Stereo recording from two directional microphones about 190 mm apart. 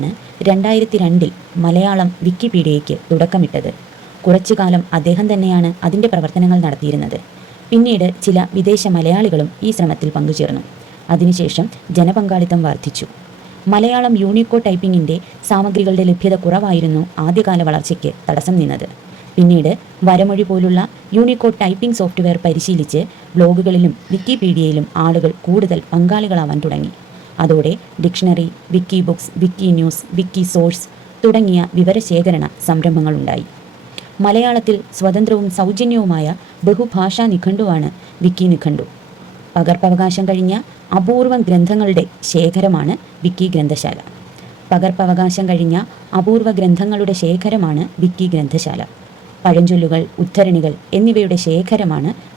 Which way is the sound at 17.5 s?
40° right (ahead or behind).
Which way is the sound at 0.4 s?
35° right (ahead or behind).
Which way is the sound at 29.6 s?
35° right (ahead or behind).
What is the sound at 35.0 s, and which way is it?
Speech, 35° right (ahead or behind).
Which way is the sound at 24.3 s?
40° right (ahead or behind).